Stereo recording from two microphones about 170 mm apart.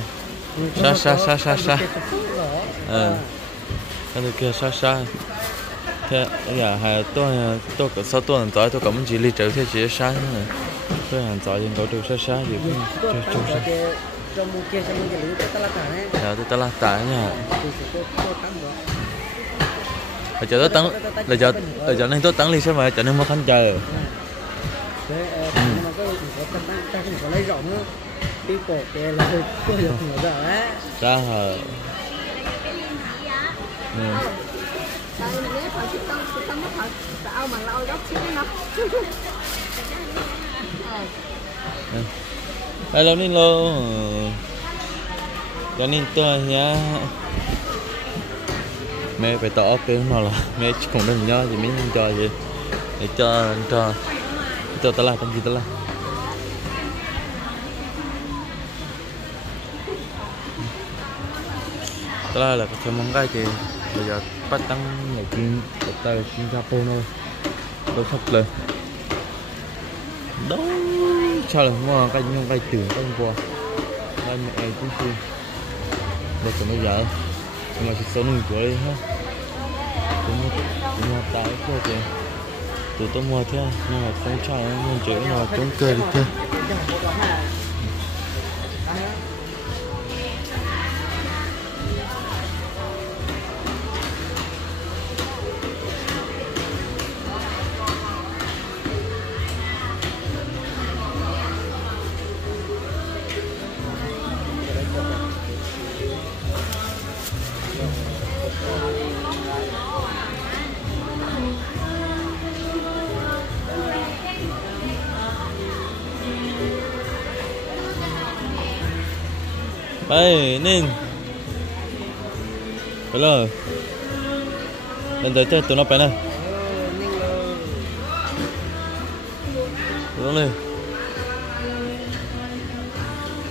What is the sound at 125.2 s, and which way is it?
Speech, 45° right (ahead or behind).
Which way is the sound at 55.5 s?
65° right (ahead or behind).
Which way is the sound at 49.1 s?
60° right (ahead or behind).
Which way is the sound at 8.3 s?
5° left (ahead or behind).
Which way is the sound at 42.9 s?
55° right (ahead or behind).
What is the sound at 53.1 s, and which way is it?
Speech, 25° right (ahead or behind).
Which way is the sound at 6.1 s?
45° right (ahead or behind).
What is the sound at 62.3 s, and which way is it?
Speech, 35° right (ahead or behind).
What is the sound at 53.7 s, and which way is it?
Speech, 5° right (ahead or behind).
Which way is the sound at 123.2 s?
50° right (ahead or behind).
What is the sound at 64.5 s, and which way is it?
Speech, 25° right (ahead or behind).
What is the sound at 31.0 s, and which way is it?
Speech, 55° right (ahead or behind).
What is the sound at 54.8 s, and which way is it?
Speech, 40° right (ahead or behind).